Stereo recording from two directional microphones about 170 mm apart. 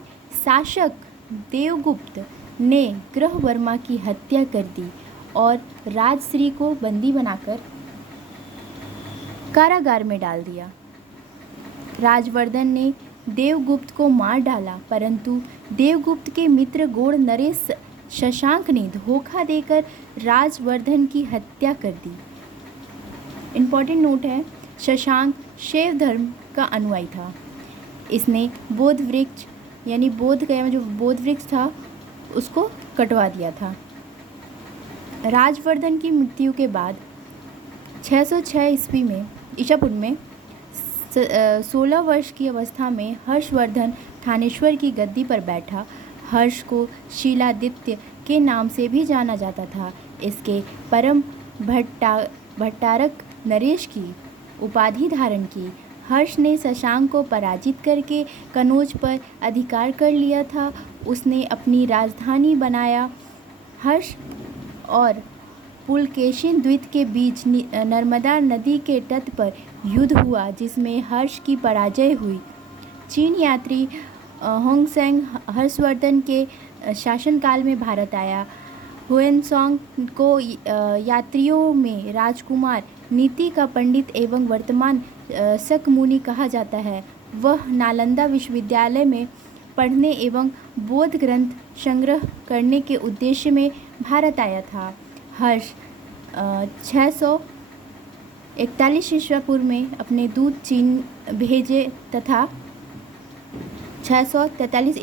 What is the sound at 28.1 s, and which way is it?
Speech, 45° right (ahead or behind).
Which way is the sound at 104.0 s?
45° right (ahead or behind).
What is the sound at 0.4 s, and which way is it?
Speech, 45° right (ahead or behind).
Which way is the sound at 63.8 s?
50° right (ahead or behind).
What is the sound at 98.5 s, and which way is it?
A woman's voice, 45° right (ahead or behind).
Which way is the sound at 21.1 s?
50° right (ahead or behind).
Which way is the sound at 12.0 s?
55° right (ahead or behind).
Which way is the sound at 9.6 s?
65° right (ahead or behind).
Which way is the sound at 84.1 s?
50° right (ahead or behind).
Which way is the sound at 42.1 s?
50° right (ahead or behind).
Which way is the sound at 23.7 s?
50° right (ahead or behind).